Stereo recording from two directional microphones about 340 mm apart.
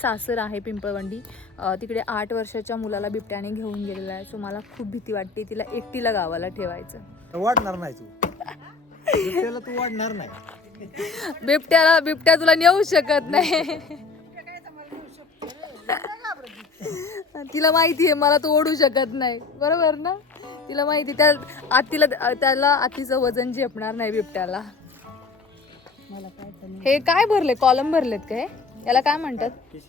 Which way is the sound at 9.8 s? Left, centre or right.
Centre.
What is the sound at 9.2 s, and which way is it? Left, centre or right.
Speech, centre.